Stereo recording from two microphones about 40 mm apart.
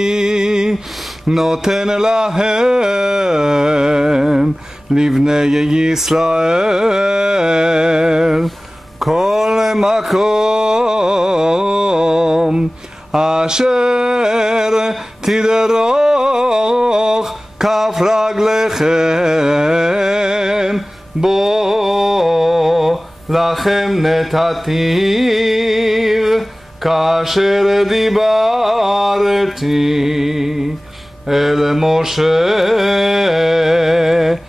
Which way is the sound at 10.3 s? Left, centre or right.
Centre.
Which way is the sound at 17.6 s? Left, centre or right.
Centre.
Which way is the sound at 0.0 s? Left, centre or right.
Centre.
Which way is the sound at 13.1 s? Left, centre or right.
Centre.